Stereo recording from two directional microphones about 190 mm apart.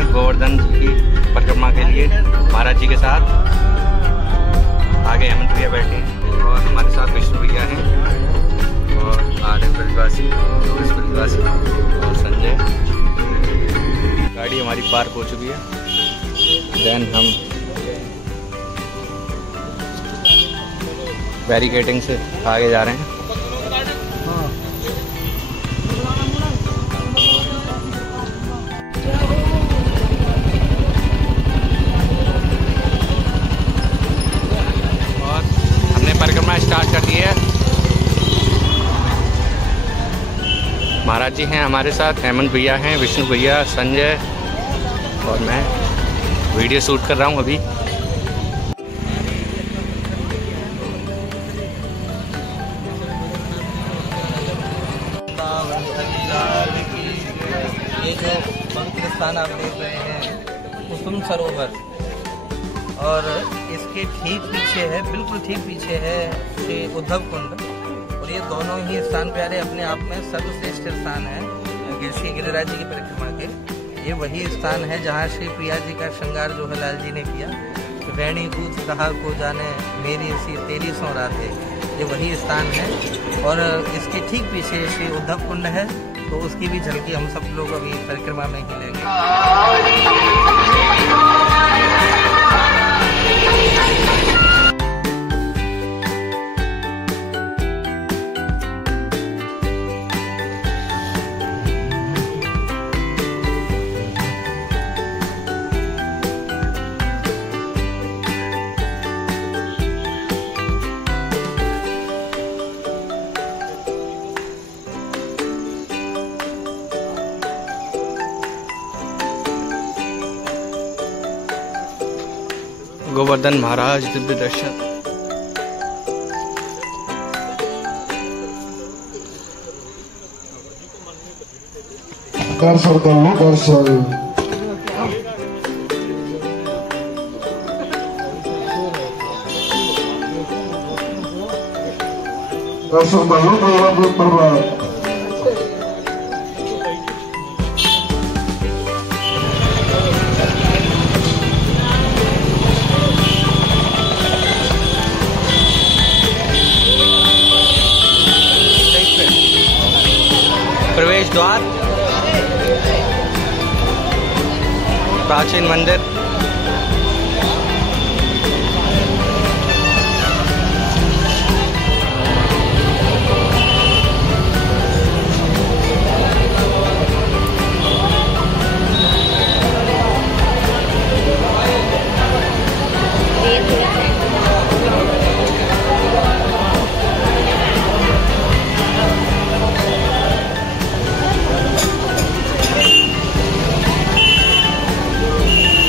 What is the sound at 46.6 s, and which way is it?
Speech, centre (ahead or behind).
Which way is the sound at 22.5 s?
15° right (ahead or behind).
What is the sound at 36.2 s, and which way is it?
Vehicle, 5° right (ahead or behind).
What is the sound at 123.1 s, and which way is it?
Speech, centre (ahead or behind).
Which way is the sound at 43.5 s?
Centre (ahead or behind).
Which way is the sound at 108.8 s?
Centre (ahead or behind).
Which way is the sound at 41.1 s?
5° right (ahead or behind).